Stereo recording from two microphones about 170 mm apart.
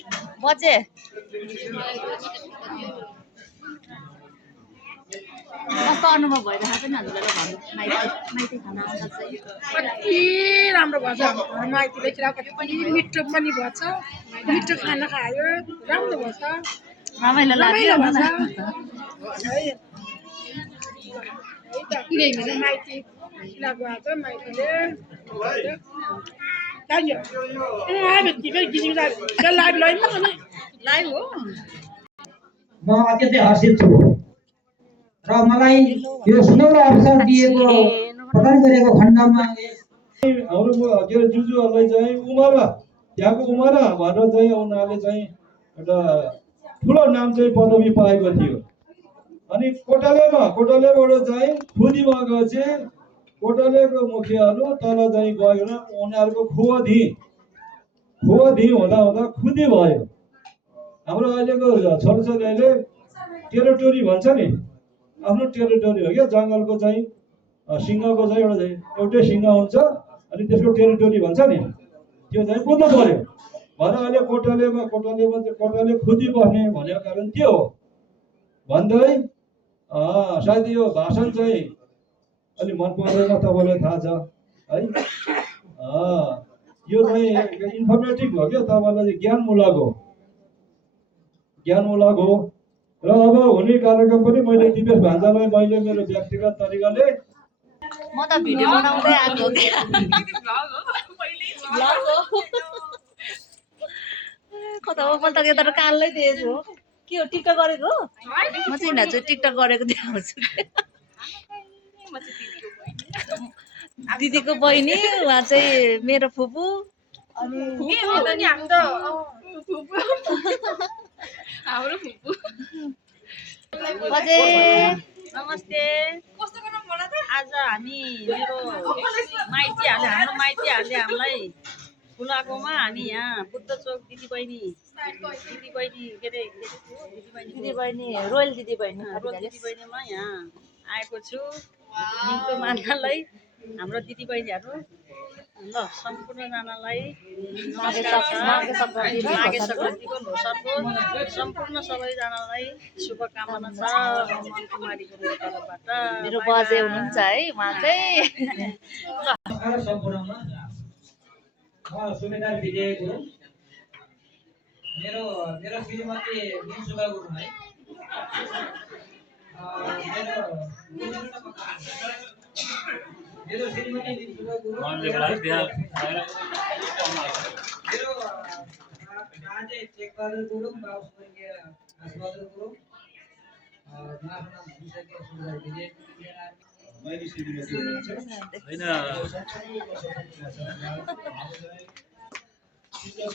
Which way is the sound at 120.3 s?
30° left (ahead or behind).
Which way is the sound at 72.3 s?
Centre (ahead or behind).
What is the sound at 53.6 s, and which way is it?
Speech, 10° right (ahead or behind).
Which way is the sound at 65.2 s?
5° right (ahead or behind).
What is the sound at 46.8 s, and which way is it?
Speech, 5° right (ahead or behind).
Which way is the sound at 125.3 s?
Centre (ahead or behind).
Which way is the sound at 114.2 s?
35° left (ahead or behind).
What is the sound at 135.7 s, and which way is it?
Speech, 5° right (ahead or behind).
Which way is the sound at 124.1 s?
25° left (ahead or behind).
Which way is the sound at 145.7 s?
10° right (ahead or behind).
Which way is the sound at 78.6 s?
5° right (ahead or behind).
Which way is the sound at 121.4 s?
15° left (ahead or behind).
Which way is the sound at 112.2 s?
30° left (ahead or behind).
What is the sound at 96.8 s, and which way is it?
Speech, 5° right (ahead or behind).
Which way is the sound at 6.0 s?
40° left (ahead or behind).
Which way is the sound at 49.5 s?
5° right (ahead or behind).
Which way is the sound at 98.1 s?
15° left (ahead or behind).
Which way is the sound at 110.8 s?
30° left (ahead or behind).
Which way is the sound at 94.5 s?
5° right (ahead or behind).